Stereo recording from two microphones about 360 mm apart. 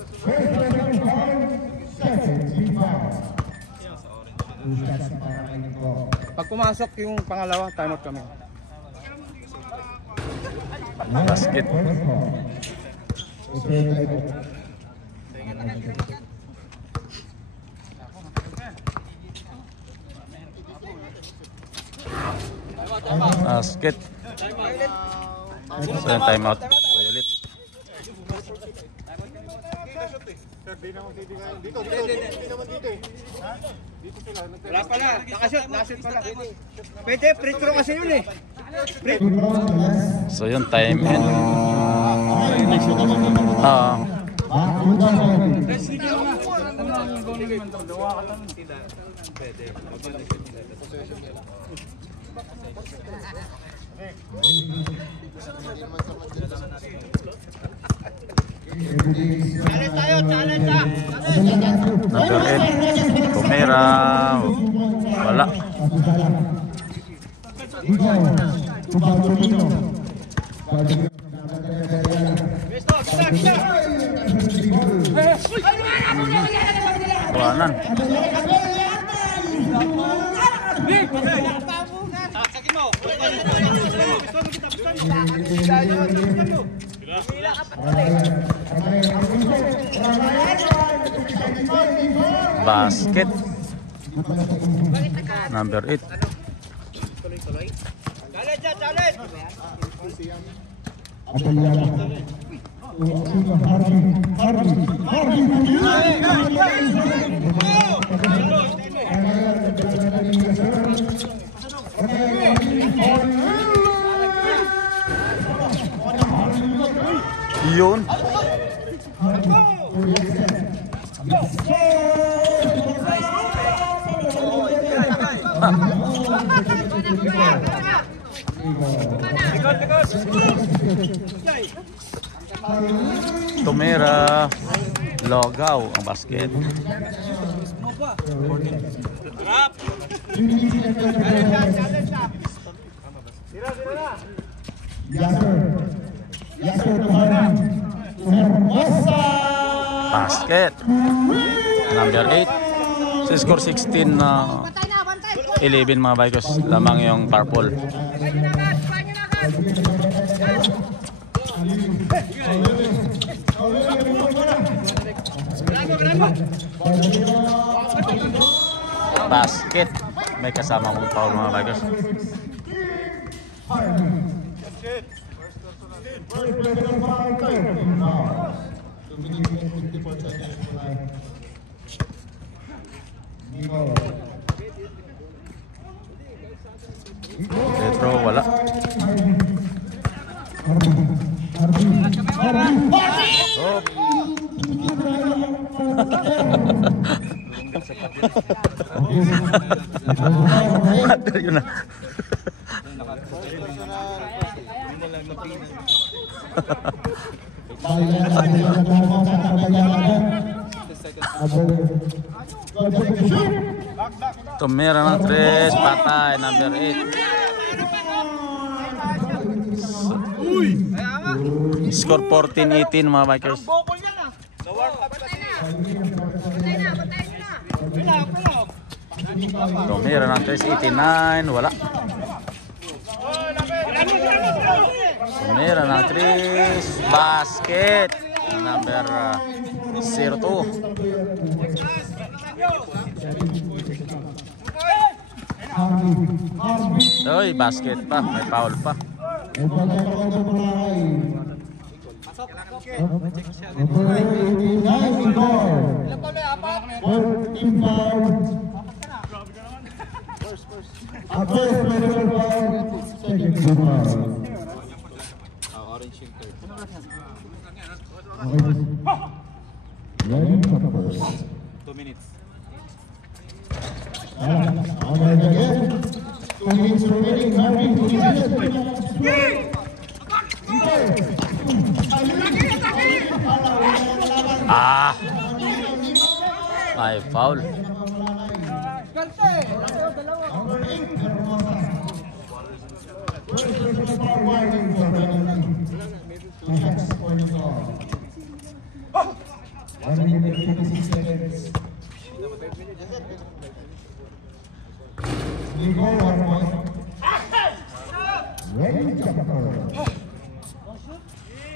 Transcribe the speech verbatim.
Pag pumasok yung pangalawa, time out kami. Basket. Basket. So yung time out. Violet. Dito, dito, dito naman dito eh. Dito sila. Wala pala. Nakashoot, nakashoot pala. Pwede, free throw kasi yun eh. So yun, time and ah challenge tayo, challenge ta. Number eight, Tumera. Wala. Buanan. Basket. Number eight. Challenge, challenge. Yun. Tumera Logaw ang basket. Basket. Number eight. Sa score sixteen na uh, eleven mga bikers. Lamang yung purple. Basket. May kasama mong foul mga bikers. Petro wala. Oh. Ada yun na. Tumira ng tres, patay, number eight. Score fourteen eighteen mga bikers. Tumira ng tres, eighty-nine, wala. Tumira ng tres, basket, number uh, zero two. Oy, basket pa, may foul pa. Two minutes. Ah, may foul. Ready,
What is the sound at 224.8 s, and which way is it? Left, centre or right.
Basketball bounce, left.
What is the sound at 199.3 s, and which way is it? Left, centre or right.
A man's voice, centre.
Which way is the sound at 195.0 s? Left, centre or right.
Left.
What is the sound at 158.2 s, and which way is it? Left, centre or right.
Music, left.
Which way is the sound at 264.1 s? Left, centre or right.
Centre.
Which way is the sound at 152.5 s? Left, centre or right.
Left.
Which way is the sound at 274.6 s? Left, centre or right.
Left.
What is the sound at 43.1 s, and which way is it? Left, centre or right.
Music, centre.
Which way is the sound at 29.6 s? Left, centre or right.
Left.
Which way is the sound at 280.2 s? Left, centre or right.
Centre.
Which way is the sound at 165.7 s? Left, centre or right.
Right.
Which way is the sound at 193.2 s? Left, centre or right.
Centre.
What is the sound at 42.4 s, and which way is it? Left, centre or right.
Speech, centre.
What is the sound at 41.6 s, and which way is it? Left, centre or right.
Music, centre.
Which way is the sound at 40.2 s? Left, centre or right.
Centre.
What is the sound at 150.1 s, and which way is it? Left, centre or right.
Speech, centre.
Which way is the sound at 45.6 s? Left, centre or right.
Right.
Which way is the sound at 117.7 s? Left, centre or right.
Centre.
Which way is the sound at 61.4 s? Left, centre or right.
Centre.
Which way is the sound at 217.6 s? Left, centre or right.
Centre.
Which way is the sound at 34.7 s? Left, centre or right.
Right.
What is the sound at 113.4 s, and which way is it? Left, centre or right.
Baby cry, left.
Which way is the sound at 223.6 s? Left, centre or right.
Centre.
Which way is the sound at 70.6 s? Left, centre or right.
Left.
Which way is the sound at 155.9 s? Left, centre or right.
Centre.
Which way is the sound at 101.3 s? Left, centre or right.
Left.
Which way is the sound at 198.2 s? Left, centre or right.
Centre.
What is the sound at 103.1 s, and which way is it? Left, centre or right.
A man's voice, left.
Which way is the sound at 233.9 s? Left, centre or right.
Right.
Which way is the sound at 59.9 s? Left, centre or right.
Centre.